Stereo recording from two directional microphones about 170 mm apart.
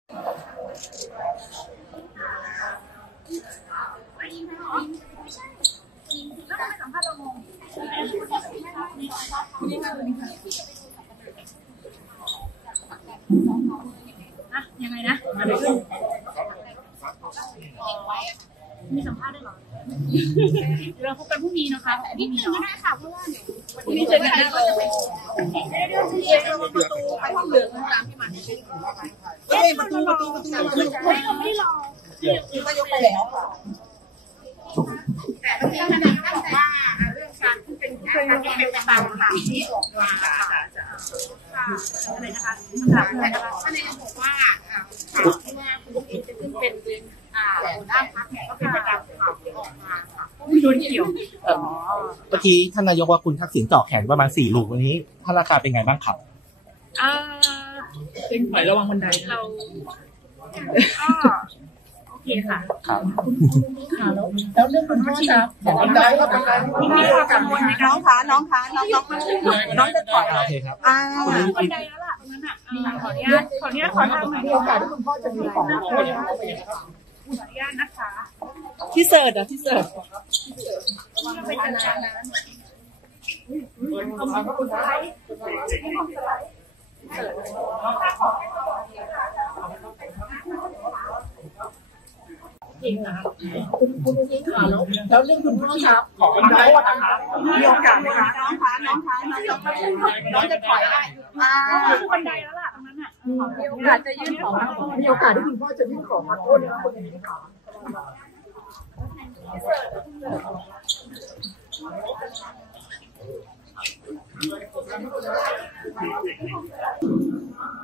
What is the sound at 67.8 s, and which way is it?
Speech, 15° left (ahead or behind).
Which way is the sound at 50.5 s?
Centre (ahead or behind).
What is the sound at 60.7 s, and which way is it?
Speech, 35° left (ahead or behind).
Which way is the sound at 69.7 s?
10° left (ahead or behind).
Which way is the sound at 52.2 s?
20° left (ahead or behind).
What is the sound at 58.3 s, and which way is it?
A man's voice, 40° left (ahead or behind).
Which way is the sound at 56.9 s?
10° right (ahead or behind).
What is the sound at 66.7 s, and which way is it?
Speech, centre (ahead or behind).